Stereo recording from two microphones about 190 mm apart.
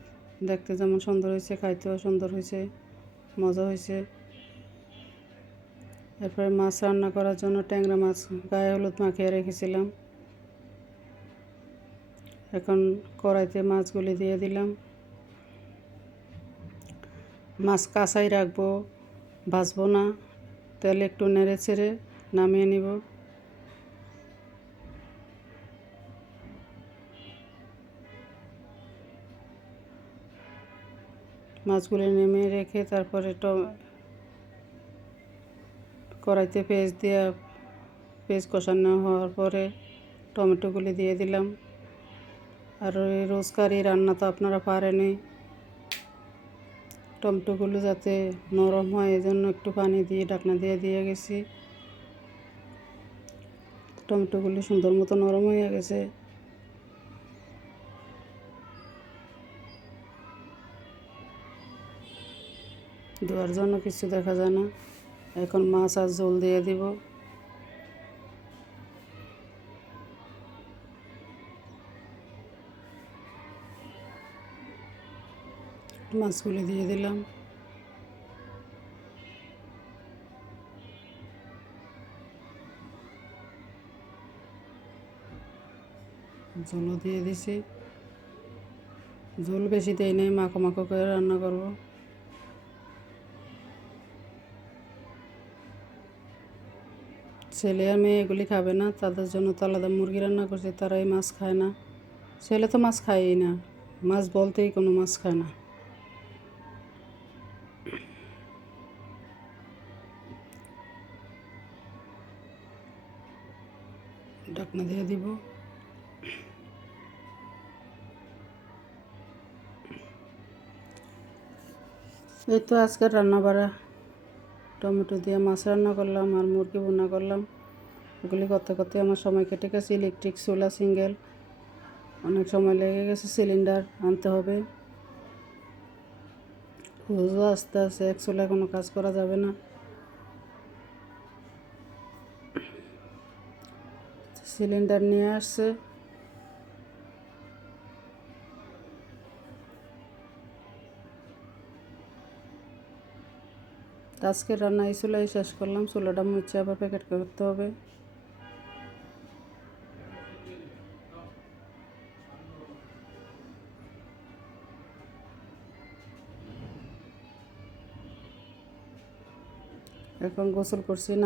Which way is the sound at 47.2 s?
5° left (ahead or behind).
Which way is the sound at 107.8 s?
35° left (ahead or behind).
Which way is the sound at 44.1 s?
15° left (ahead or behind).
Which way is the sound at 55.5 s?
5° right (ahead or behind).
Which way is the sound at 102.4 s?
Centre (ahead or behind).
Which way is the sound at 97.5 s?
Centre (ahead or behind).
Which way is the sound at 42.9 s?
Centre (ahead or behind).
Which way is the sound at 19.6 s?
5° left (ahead or behind).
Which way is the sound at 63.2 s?
15° left (ahead or behind).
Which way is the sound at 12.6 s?
Centre (ahead or behind).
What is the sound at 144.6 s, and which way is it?
Speech, 15° right (ahead or behind).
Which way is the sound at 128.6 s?
15° right (ahead or behind).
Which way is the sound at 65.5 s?
10° left (ahead or behind).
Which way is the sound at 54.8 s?
15° left (ahead or behind).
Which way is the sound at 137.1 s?
10° right (ahead or behind).